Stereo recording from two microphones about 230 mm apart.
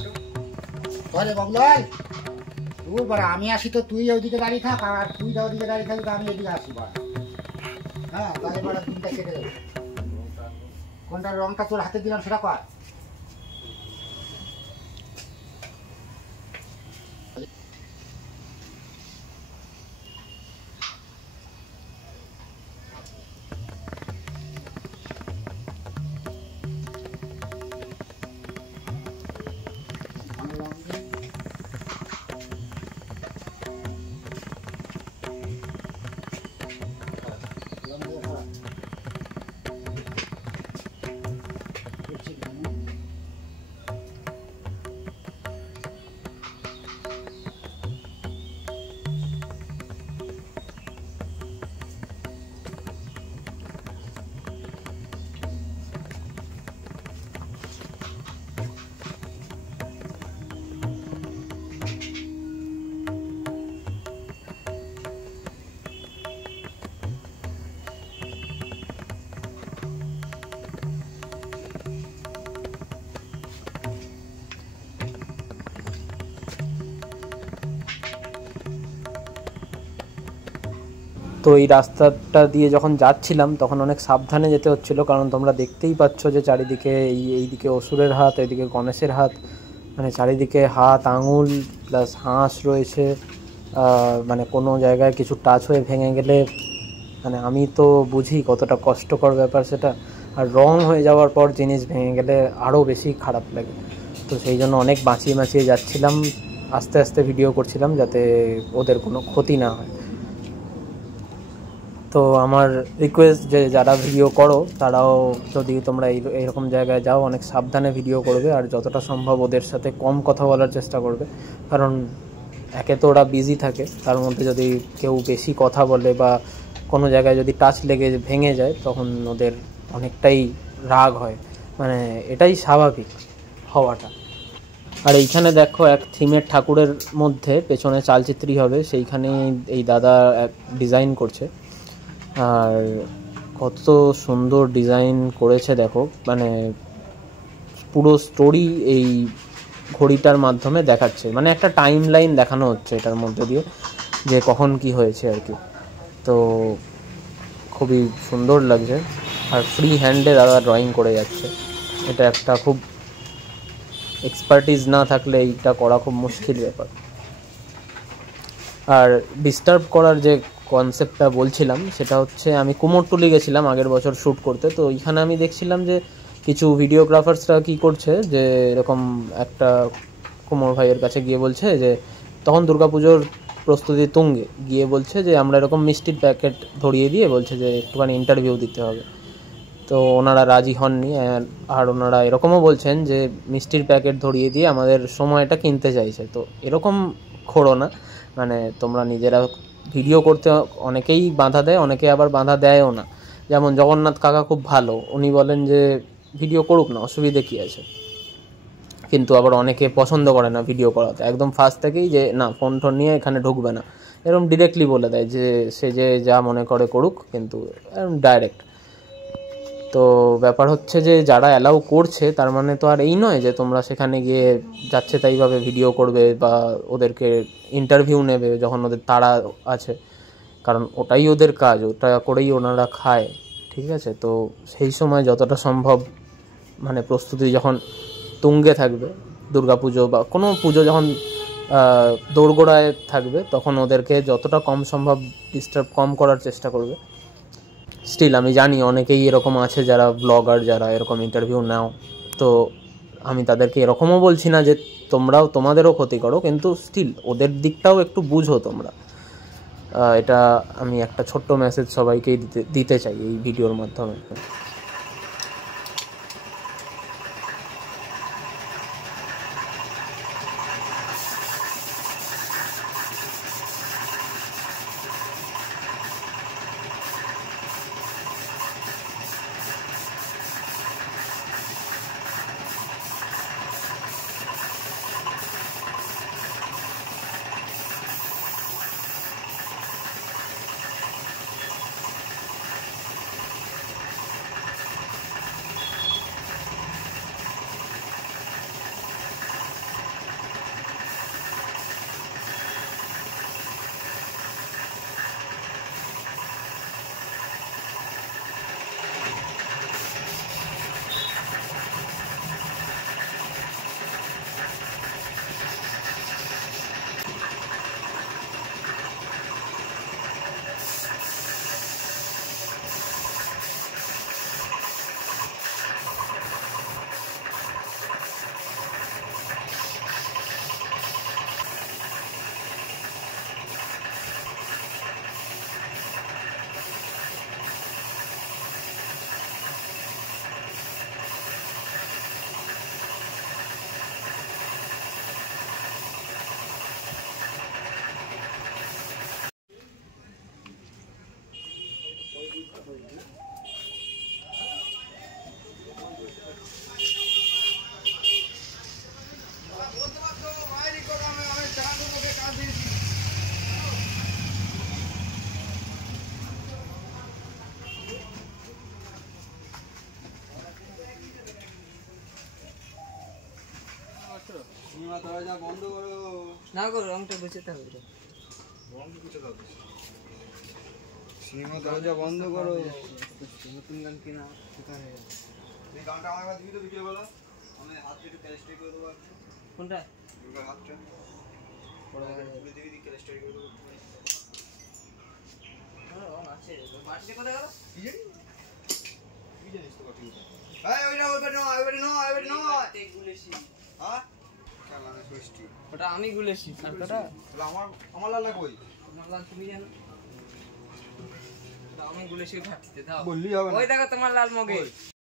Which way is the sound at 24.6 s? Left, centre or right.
Centre.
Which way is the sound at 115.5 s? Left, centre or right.
Centre.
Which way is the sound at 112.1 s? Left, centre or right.
Centre.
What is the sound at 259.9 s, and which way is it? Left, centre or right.
Speech, centre.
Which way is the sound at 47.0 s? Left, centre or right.
Centre.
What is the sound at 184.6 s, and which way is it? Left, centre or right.
Speech, centre.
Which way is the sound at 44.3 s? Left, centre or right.
Centre.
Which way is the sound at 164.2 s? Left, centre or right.
Centre.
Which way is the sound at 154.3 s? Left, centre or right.
Centre.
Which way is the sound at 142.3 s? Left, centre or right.
Centre.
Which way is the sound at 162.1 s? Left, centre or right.
Centre.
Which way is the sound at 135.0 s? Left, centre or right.
Right.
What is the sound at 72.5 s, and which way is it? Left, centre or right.
Music, centre.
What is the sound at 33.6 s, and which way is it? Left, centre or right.
Tabla, centre.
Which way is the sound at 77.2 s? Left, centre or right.
Centre.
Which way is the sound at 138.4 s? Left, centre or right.
Centre.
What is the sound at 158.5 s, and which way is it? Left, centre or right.
Speech, centre.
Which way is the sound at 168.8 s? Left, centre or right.
Centre.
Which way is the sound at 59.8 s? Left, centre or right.
Centre.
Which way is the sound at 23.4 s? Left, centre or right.
Centre.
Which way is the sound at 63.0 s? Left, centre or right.
Centre.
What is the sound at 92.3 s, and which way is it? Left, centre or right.
Speech, centre.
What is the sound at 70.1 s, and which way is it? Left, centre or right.
Music, centre.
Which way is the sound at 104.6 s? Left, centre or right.
Centre.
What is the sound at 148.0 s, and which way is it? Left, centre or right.
Speech, centre.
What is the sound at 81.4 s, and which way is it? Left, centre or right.
Speech, centre.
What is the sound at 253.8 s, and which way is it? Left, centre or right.
Speech, centre.